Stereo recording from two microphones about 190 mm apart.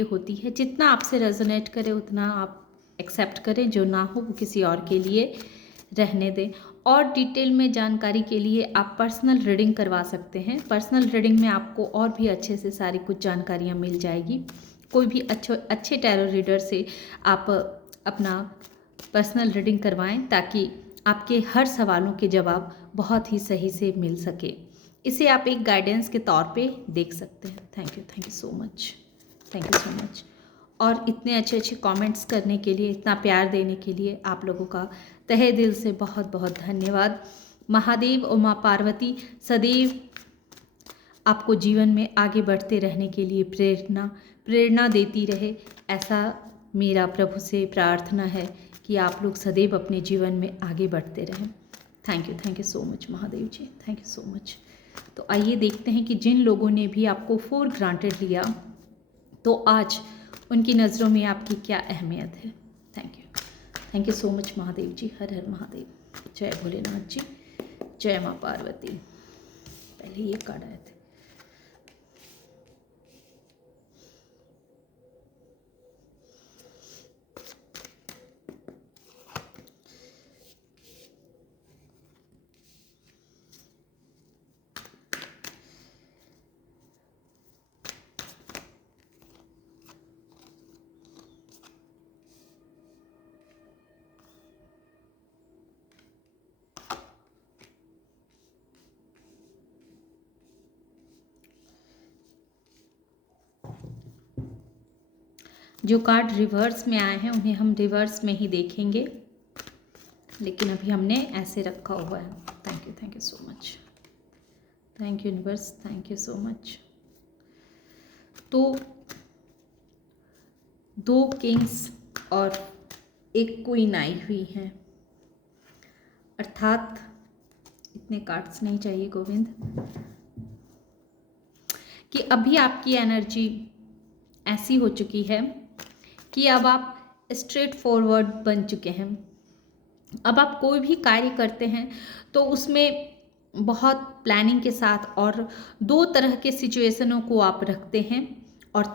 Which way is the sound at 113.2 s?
55° left (ahead or behind).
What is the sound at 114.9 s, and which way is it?
A woman's voice, 60° left (ahead or behind).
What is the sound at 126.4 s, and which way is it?
A woman's voice, 55° left (ahead or behind).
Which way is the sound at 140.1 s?
55° left (ahead or behind).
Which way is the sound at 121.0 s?
55° left (ahead or behind).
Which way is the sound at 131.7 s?
60° left (ahead or behind).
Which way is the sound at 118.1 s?
55° left (ahead or behind).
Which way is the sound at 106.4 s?
55° left (ahead or behind).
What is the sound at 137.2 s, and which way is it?
A woman's voice, 55° left (ahead or behind).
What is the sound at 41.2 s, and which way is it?
A woman's voice, 55° left (ahead or behind).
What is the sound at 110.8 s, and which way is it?
A woman's voice, 55° left (ahead or behind).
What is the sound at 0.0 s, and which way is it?
A woman's voice, 60° left (ahead or behind).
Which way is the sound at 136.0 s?
55° left (ahead or behind).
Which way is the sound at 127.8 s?
60° left (ahead or behind).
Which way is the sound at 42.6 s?
55° left (ahead or behind).